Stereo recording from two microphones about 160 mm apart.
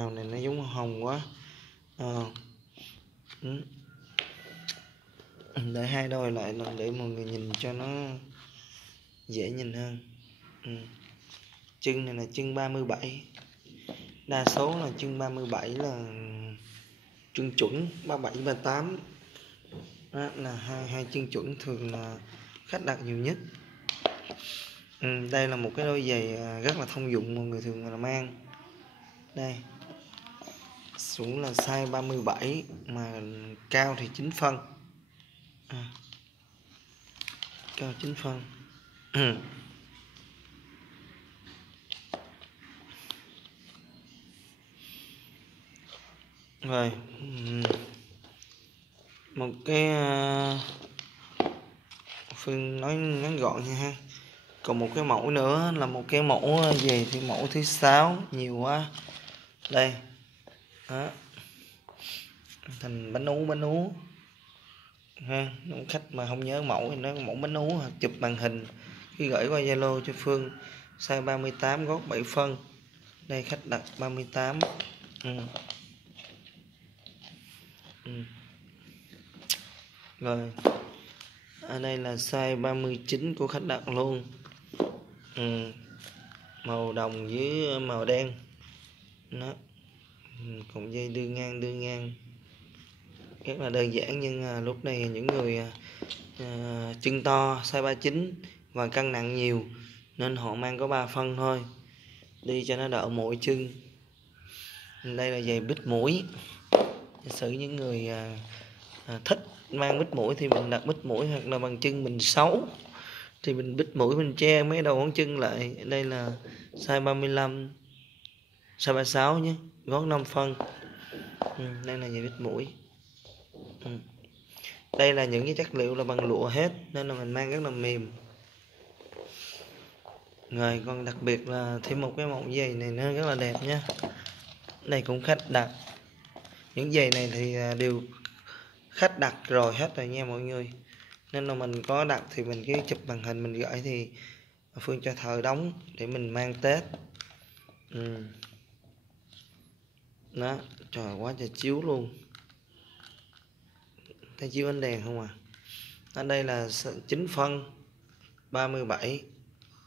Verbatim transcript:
này nó giống hồng quá. À. Ừ. Để hai đôi lại lần để mọi người nhìn cho nó dễ nhìn hơn. Ừ. Chân này là chân ba mươi bảy, đa số là chân ba mươi bảy là chân chuẩn, ba mươi bảy ba mươi tám đó là hai hai chân chuẩn thường là khách đặt nhiều nhất. Ừ, đây là một cái đôi giày rất là thông dụng, mọi người thường là mang. Đây xuống là size ba mươi bảy mà cao thì chín phân. À, cao chín phân. Ừ. Rồi một cái uh, Phương nói ngắn gọn nha ha. Còn một cái mẫu nữa là một cái mẫu gì thì mẫu thứ sáu nhiều quá. Đây đó, thành bánh ú bánh ú ha. Khách mà không nhớ mẫu thì nó mẫu bánh ú, chụp màn hình khi gửi qua Zalo cho Phương, size ba mươi tám, gót bảy phân. Đây khách đặt ba mươi tám. Ừ. Ừ. Rồi ở đây là size ba mươi chín của khách đặt luôn. Ừ. Màu đồng với màu đen đó. Ừ. Còn dây đưa ngang đưa ngang rất là đơn giản, nhưng à, lúc này những người à, chân to size ba mươi chín và cân nặng nhiều nên họ mang có ba phân thôi, đi cho nó đỡ mỗi chân. Đây là giày bít mũi. Giả sử những người à, à, thích mang bít mũi thì mình đặt bít mũi, hoặc là bằng chân mình xấu thì mình bít mũi mình che mấy đầu ngón chân lại. Đây là size ba mươi lăm, size ba mươi sáu nhé, gót năm phân. Ừ, đây là giày bít mũi. Ừ. Đây là những cái chất liệu là bằng lụa hết nên là mình mang rất là mềm. Rồi còn đặc biệt là thêm một cái mẫu giày này nó rất là đẹp nhé. Đây cũng khách đặt. Những giày này thì đều khách đặt rồi hết rồi nha mọi người, nên là mình có đặt thì mình cứ chụp màn hình mình gửi thì Phương cho thợ đóng để mình mang Tết. Ừ. Đó, trời quá trời chiếu luôn, thấy chiếu ánh đèn không à. Ở đây là chín phân ba mươi bảy.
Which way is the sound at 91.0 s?
15° right (ahead or behind).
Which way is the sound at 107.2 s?
5° left (ahead or behind).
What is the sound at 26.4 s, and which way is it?
Speech, 20° right (ahead or behind).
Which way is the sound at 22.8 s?
5° right (ahead or behind).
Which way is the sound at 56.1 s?
20° left (ahead or behind).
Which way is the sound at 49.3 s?
5° left (ahead or behind).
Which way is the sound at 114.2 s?
5° right (ahead or behind).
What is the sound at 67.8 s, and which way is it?
Speech, 5° right (ahead or behind).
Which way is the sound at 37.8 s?
5° left (ahead or behind).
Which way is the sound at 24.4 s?
5° right (ahead or behind).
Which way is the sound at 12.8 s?
20° right (ahead or behind).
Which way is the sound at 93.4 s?
10° right (ahead or behind).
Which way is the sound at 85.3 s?
5° right (ahead or behind).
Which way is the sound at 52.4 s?
5° left (ahead or behind).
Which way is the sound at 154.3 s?
5° right (ahead or behind).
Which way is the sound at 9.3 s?
5° right (ahead or behind).